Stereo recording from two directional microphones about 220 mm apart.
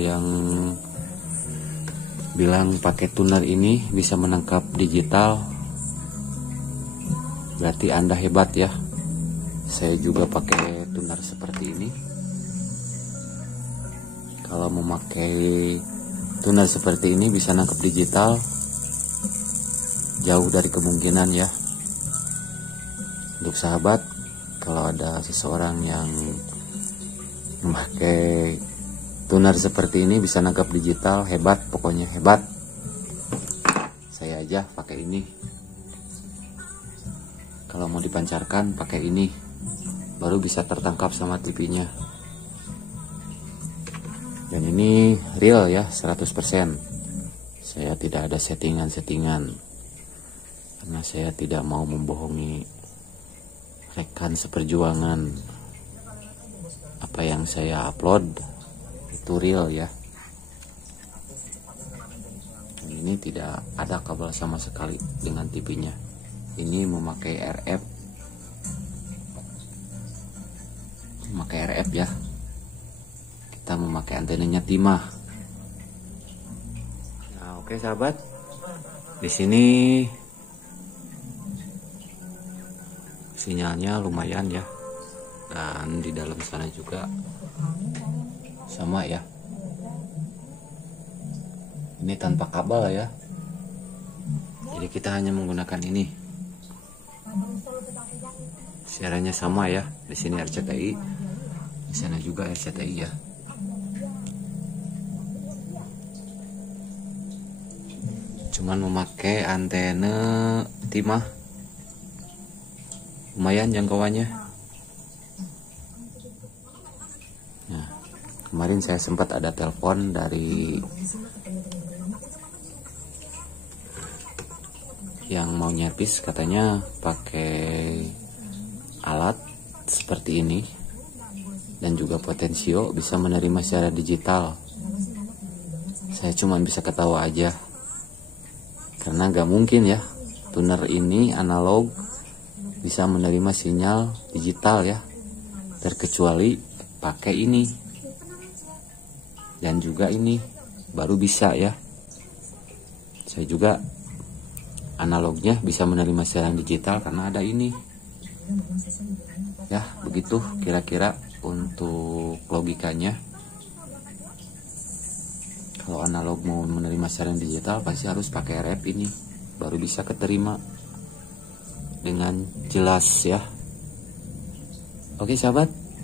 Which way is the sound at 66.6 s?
15° left (ahead or behind).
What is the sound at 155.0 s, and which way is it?
Speech, 25° left (ahead or behind).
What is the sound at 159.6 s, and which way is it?
Speech, 20° left (ahead or behind).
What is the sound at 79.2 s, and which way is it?
Speech, 10° left (ahead or behind).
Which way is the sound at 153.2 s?
25° left (ahead or behind).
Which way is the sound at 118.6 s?
15° left (ahead or behind).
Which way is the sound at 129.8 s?
25° left (ahead or behind).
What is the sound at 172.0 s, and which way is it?
Speech, 25° left (ahead or behind).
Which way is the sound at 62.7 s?
20° left (ahead or behind).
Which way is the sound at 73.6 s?
20° left (ahead or behind).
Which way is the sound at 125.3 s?
25° left (ahead or behind).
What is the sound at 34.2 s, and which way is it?
Speech, 15° left (ahead or behind).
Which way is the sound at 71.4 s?
20° left (ahead or behind).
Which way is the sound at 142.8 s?
20° left (ahead or behind).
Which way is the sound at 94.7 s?
Centre (ahead or behind).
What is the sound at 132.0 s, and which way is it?
Speech, 20° left (ahead or behind).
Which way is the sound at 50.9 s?
25° left (ahead or behind).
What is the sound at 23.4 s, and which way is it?
Speech, 20° left (ahead or behind).